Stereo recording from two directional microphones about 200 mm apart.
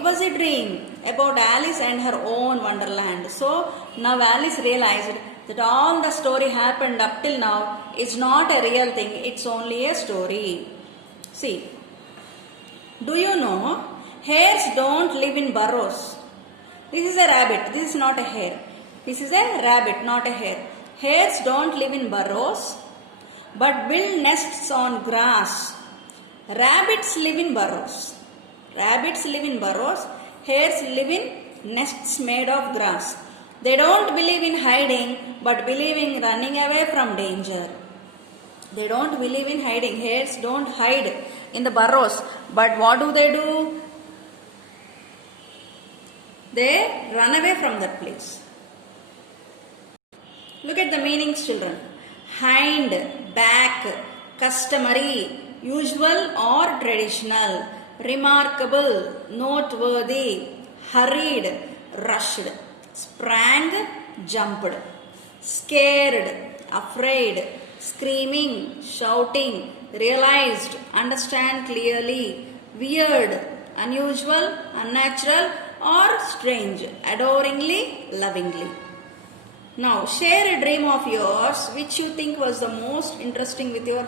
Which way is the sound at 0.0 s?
30° left (ahead or behind).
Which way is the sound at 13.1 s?
30° left (ahead or behind).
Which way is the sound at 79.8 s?
40° left (ahead or behind).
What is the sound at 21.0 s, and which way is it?
A woman's voice, 30° left (ahead or behind).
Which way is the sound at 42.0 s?
20° left (ahead or behind).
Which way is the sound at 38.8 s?
25° left (ahead or behind).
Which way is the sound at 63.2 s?
35° left (ahead or behind).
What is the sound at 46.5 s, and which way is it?
A woman's voice, 40° left (ahead or behind).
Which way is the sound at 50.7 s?
35° left (ahead or behind).